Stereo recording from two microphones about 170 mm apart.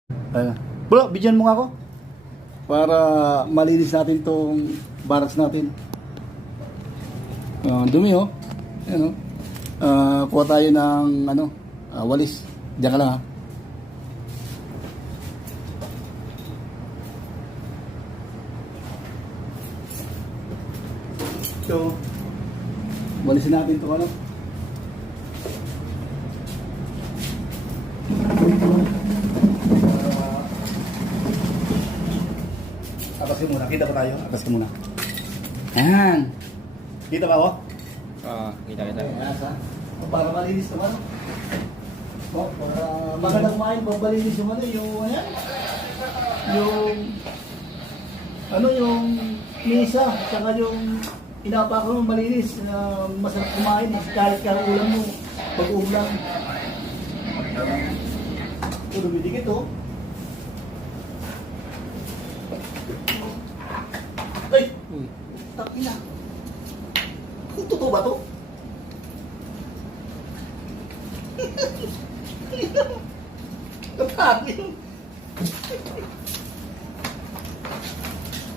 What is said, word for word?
Ayan. Bro, bigyan mo nga ako para malinis natin tong barracks natin. Uh, dumi oh. Ayan oh. Uh, kuha tayo ng ano, uh, walis. Diyan ka lang ha. So, walisin natin ito ano. Atas ka muna, kita pa tayo. Atas ka muna. Ayan. Kita ba ako? Oo, uh, kita kita. Ayan, ha? Para malinis naman. O, para magandang kumain, pabalinis naman eh. Yung, ayan. Yung, ano yung misa, saka yung inapakan mo malinis. Uh, masarap kumain. Kahit ka ulam mo, pag-ulam. Ito, dumidikit o. Ay! Hmm. Takina. Totoo ba to? Kapagin.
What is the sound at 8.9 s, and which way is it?
Speech, 20° left (ahead or behind).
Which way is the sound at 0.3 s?
5° right (ahead or behind).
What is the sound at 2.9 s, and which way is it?
Mantra, 10° left (ahead or behind).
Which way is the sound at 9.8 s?
15° left (ahead or behind).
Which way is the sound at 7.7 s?
35° left (ahead or behind).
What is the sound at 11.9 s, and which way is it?
Speech, 20° left (ahead or behind).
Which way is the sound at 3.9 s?
20° left (ahead or behind).